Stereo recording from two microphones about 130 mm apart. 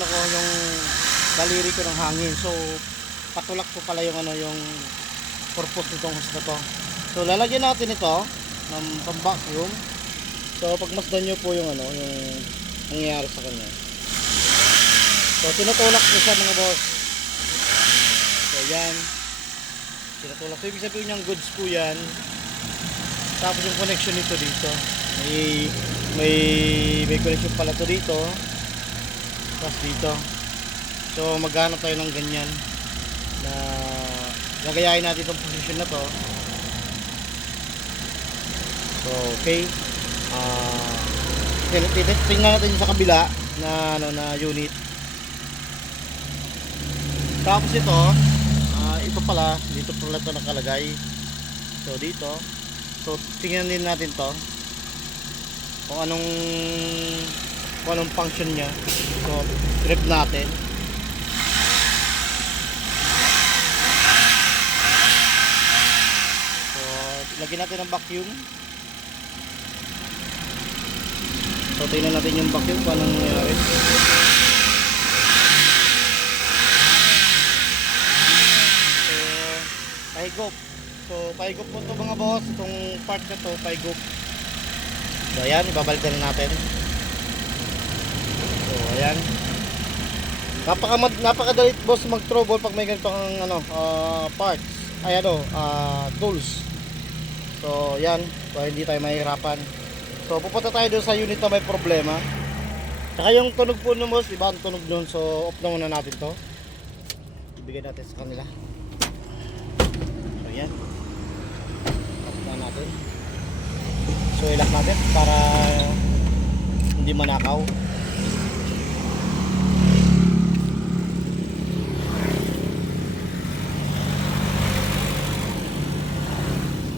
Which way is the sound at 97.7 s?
5° left (ahead or behind).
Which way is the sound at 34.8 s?
5° left (ahead or behind).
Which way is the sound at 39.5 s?
5° left (ahead or behind).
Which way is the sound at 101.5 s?
10° right (ahead or behind).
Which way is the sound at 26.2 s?
5° left (ahead or behind).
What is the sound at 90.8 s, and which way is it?
Speech, 10° left (ahead or behind).